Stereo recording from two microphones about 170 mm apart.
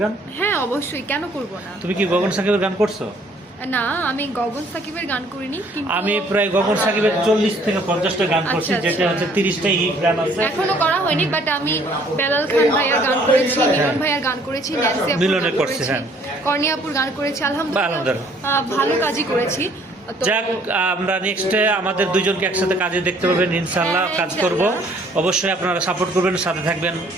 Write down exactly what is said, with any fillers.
হ্যাঁ অবশ্যই, কেন করব না। তুমি কি গগন সাকিবের গান করছো? না, আমি গগন সাকিবের গান করিনি, কিন্তু আমি প্রায় গগন সাকিবের চল্লিশ থেকে পঞ্চাশটা গান করছি, যেটা হচ্ছে তিরিশটা হিট গান আছে। এখনো করা হয়নি, বাট আমি বেলাল খান ভাইয়ার গান করেছি, মিলন ভাইয়ার গান করেছি, ন্যান্সি আপুর গান করেছি, হ্যাঁ কর্নিয়াপুর গান করেছি। আলহামদুলিল্লাহ ভালো কাজই করেছি। যাক, আমরা নেক্সটে আমাদের দুইজনকে একসাথে কাজে দেখতে পাবেন ইনশাআল্লাহ। কাজ করব, অবশ্যই আপনারা সাপোর্ট করবেন, সাথে থাকবেন।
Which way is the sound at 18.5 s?
15° left (ahead or behind).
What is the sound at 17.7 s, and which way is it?
Speech, 5° right (ahead or behind).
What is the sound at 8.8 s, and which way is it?
A man's voice, 10° right (ahead or behind).